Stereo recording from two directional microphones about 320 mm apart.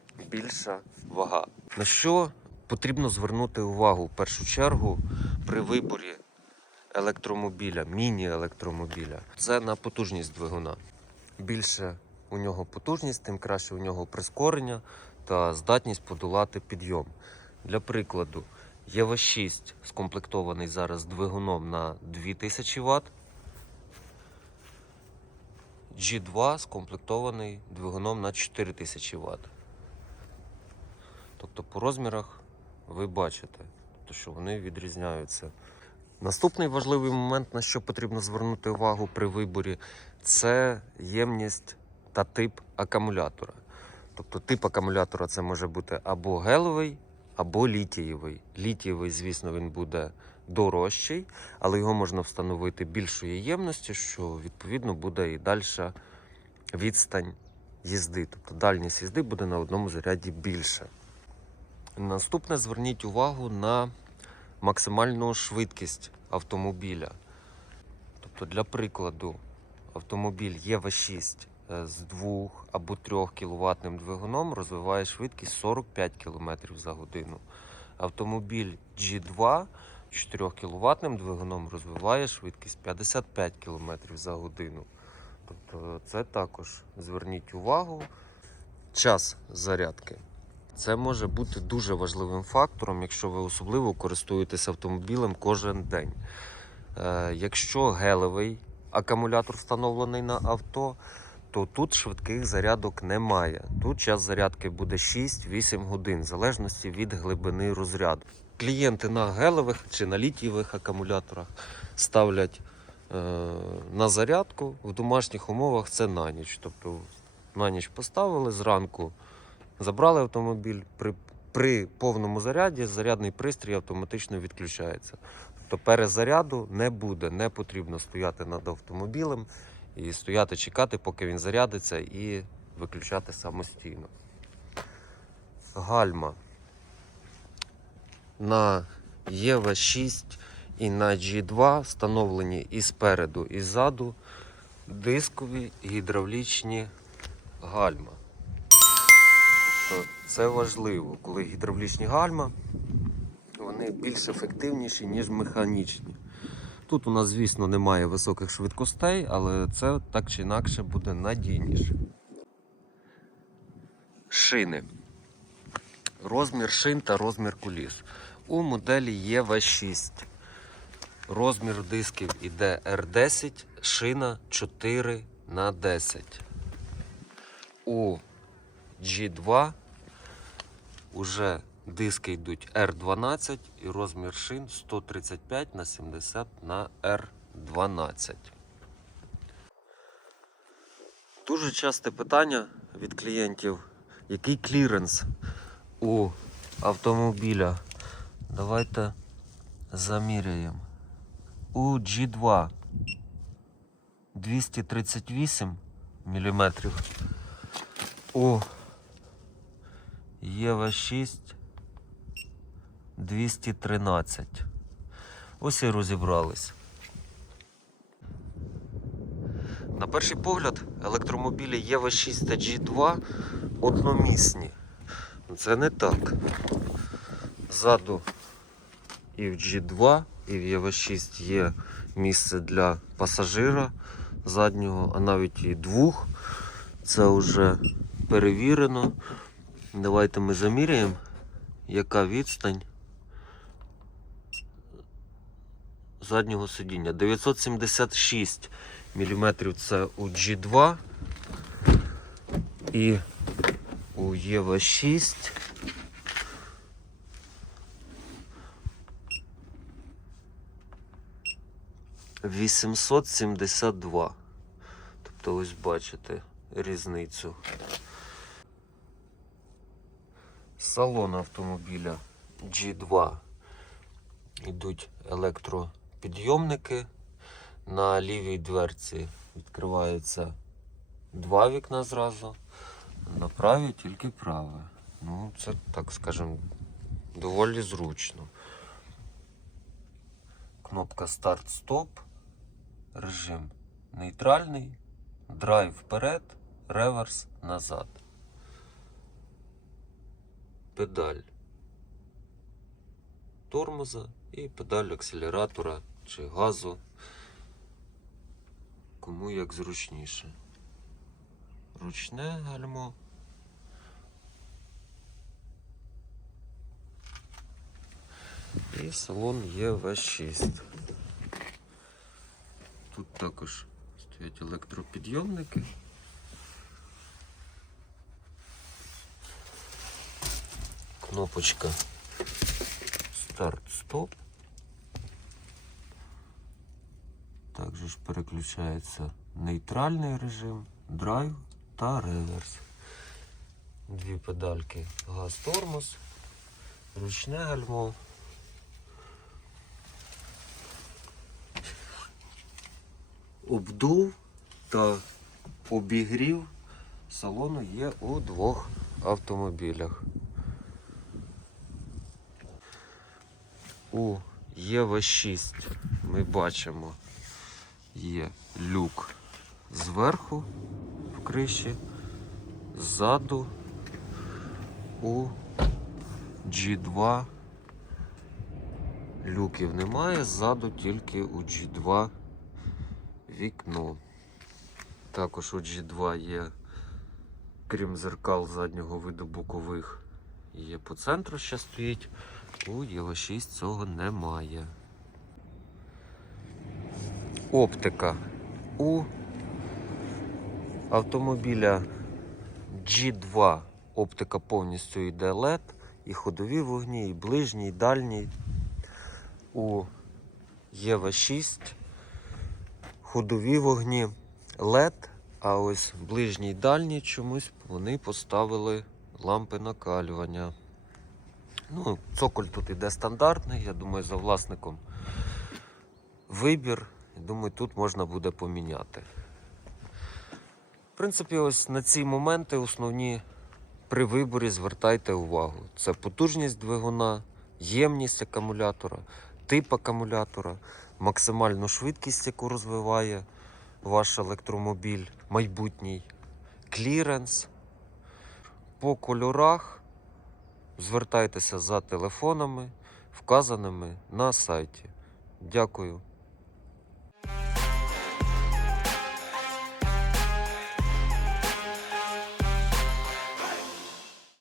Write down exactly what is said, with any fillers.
більша вага. На що потрібно звернути увагу в першу чергу при виборі електромобіля, міні-електромобіля? Це на потужність двигуна. Більше у нього потужність, тим краще у нього прискорення та здатність подолати підйом. Для прикладу, Є В шість скомплектований зараз двигуном на дві тисячі ватт. Джі два скомплектований двигуном на чотири тисячі ватт. Тобто по розмірах ви бачите, що вони відрізняються. Наступний важливий момент, на що потрібно звернути увагу при виборі, це ємність та тип акумулятора. Тобто тип акумулятора це може бути або гелевий, або літієвий. Літієвий, звісно, він буде дорожчий, але його можна встановити більшої ємності, що відповідно буде і дальша відстань їзди. Тобто дальність їзди буде на одному заряді більше. Наступне, зверніть увагу на максимальну швидкість автомобіля. Тобто, для прикладу, автомобіль Є В шість з двох або трьох кіловатним двигуном розвиває швидкість сорок п'ять кілометрів за годину. Автомобіль Джі два з чотирьох кіловатним двигуном розвиває швидкість п'ятдесят п'ять кілометрів за годину. Тобто це також зверніть увагу. Час зарядки. Це може бути дуже важливим фактором, якщо ви особливо користуєтесь автомобілем кожен день. Е, якщо гелевий акумулятор встановлений на авто, то тут швидких зарядок немає. Тут час зарядки буде шість-вісім годин, в залежності від глибини розряду. Клієнти на гелевих чи на літієвих акумуляторах ставлять е, на зарядку. В домашніх умовах це на ніч. Тобто на ніч поставили, зранку забрали автомобіль, при, при повному заряді зарядний пристрій автоматично відключається. Тобто перезаряду не буде, не потрібно стояти над автомобілем і стояти, чекати, поки він зарядиться, і виключати самостійно. Гальма. На Є В шість і на Джі два встановлені і спереду, і ззаду дискові гідравлічні гальма. Це важливо, коли гідравлічні гальма, вони більш ефективніші, ніж механічні. Тут у нас, звісно, немає високих швидкостей, але це так чи інакше буде надійніше. Шини. Розмір шин та розмір куліс. У моделі Є В шість розмір дисків іде Р десять, шина чотири на десять. У Джі два уже диски йдуть Р дванадцять і розмір шин сто тридцять п'ять на сімдесят на Р дванадцять. Дуже часте питання від клієнтів, який кліренс у автомобіля. Давайте заміряємо. У Джі два двісті тридцять вісім міліметрів. У Є В шість двісті тринадцять. Ось і розібрались. На перший погляд електромобілі Є В шість та Джі два одномісні. Це не так. Ззаду і в Джі два, і в Є В шість є місце для пасажира заднього, а навіть і двох. Це вже перевірено. Давайте ми заміряємо, яка відстань заднього сидіння. дев'ятсот сімдесят шість міліметрів це у джі два і у Єва шість. вісімсот сімдесят два. Тобто ось бачите різницю. Салон автомобіля джі два. Йдуть електропідйомники. На лівій дверці відкривається два вікна зразу. На правій тільки праве. Ну, це, так скажемо, доволі зручно. Кнопка старт-стоп. Режим нейтральний. Драйв вперед, реверс назад. Педаль тормоза і педаль акселератора чи газу. Кому як зручніше. Ручне гальмо. І салон Єва шість. Тут також стоять електропідйомники. Кнопочка старт-стоп. Також переключається нейтральний режим, драйв та реверс. Дві педальки газ-тормоз, ручне гальмо. Обдув та обігрів салону є у двох автомобілях. У Єва шість ми бачимо, є люк зверху в криші, ззаду у джі два люків немає, ззаду тільки у джі два вікно. Також у джі два є, крім зеркал заднього виду бокових, є по центру ще стоїть. У Єва шість цього немає. Оптика. У автомобіля джі два оптика повністю йде ел і ді, і ходові вогні, і ближній, і дальній. У Єва шість ходові вогні ел і ді, а ось ближній, дальній чомусь вони поставили лампи накалювання. Ну, цоколь тут іде стандартний, я думаю, за власником вибір. Думаю, тут можна буде поміняти. В принципі, ось на ці моменти основні при виборі звертайте увагу. Це потужність двигуна, ємність акумулятора, тип акумулятора, максимальну швидкість, яку розвиває ваш електромобіль майбутній, кліренс. По кольорах звертайтеся за телефонами, вказаними на сайті. Дякую.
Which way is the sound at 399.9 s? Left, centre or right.
Left.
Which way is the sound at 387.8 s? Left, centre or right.
Centre.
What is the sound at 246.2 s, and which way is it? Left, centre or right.
Speech, centre.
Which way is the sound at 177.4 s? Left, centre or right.
Centre.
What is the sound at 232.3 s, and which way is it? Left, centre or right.
Speech, centre.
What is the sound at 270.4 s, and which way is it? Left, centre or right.
Speech, centre.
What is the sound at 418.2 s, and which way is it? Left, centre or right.
Speech, centre.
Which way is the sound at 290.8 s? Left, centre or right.
Centre.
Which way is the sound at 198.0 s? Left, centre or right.
Centre.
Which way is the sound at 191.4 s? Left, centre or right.
Centre.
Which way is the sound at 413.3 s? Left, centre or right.
Centre.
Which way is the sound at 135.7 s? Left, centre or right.
Centre.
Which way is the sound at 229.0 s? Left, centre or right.
Centre.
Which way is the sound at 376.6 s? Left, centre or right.
Centre.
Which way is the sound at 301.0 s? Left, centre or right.
Centre.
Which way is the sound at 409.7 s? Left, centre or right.
Centre.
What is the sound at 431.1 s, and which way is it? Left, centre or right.
Speech, centre.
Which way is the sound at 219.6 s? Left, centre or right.
Centre.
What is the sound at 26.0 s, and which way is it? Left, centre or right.
Speech, centre.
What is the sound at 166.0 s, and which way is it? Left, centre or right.
Speech, centre.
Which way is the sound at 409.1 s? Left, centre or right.
Centre.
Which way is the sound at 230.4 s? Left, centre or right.
Centre.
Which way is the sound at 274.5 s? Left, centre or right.
Centre.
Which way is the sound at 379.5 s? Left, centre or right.
Centre.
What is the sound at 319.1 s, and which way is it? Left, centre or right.
A man's voice, centre.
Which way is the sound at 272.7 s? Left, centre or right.
Centre.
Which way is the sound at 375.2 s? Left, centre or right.
Centre.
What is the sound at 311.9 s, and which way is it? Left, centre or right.
A man's voice, centre.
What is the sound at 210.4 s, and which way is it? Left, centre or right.
Speech, centre.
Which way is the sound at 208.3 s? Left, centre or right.
Centre.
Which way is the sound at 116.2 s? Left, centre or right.
Centre.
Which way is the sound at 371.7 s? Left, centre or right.
Centre.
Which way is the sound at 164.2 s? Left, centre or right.
Centre.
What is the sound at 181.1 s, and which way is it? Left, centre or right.
Speech, centre.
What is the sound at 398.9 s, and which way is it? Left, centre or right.
Speech, centre.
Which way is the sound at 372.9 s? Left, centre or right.
Centre.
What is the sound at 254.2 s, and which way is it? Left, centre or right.
Speech, centre.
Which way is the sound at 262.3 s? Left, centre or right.
Centre.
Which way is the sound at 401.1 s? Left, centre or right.
Centre.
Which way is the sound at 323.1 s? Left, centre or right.
Centre.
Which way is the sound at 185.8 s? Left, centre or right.
Centre.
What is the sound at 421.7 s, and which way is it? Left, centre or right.
A man's voice, centre.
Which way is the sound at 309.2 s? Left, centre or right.
Centre.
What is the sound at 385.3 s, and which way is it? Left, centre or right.
Speech, centre.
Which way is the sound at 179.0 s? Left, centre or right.
Centre.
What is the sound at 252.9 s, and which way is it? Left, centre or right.
Speech, centre.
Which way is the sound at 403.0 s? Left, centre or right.
Centre.